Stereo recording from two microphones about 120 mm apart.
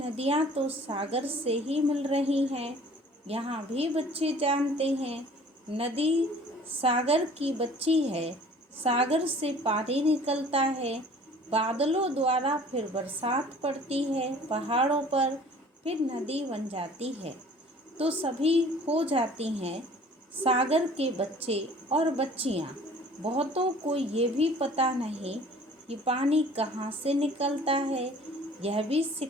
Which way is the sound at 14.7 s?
55° right (ahead or behind).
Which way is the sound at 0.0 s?
55° right (ahead or behind).